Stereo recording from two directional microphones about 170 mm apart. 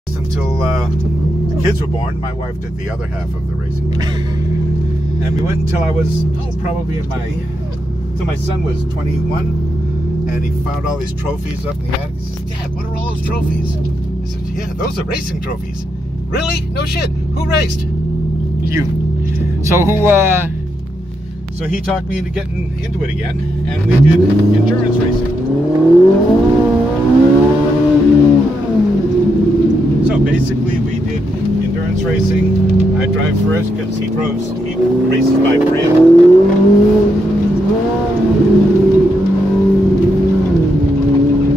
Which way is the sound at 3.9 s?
25° right (ahead or behind).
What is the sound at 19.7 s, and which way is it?
Speech, 15° right (ahead or behind).